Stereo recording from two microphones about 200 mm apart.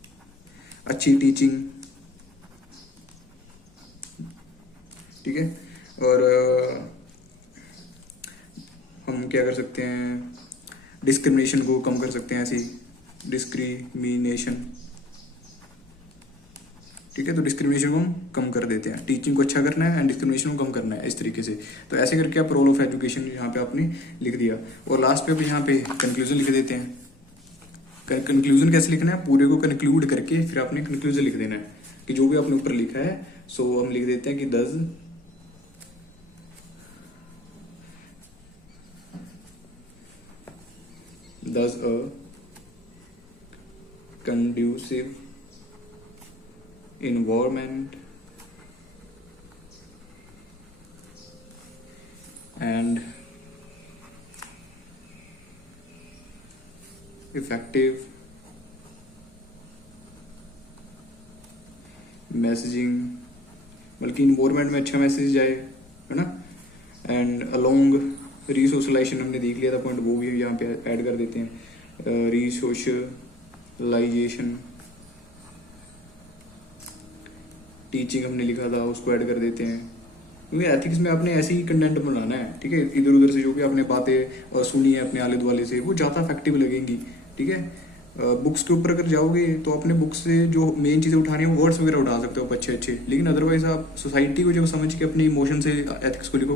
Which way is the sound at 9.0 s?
55° left (ahead or behind).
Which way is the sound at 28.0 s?
45° left (ahead or behind).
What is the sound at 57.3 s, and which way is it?
Speech, 55° left (ahead or behind).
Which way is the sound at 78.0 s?
55° left (ahead or behind).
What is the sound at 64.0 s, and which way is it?
A man's voice, 55° left (ahead or behind).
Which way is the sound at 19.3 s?
50° left (ahead or behind).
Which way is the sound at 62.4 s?
55° left (ahead or behind).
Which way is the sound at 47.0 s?
55° left (ahead or behind).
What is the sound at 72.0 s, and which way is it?
A man's voice, 55° left (ahead or behind).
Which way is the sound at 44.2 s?
55° left (ahead or behind).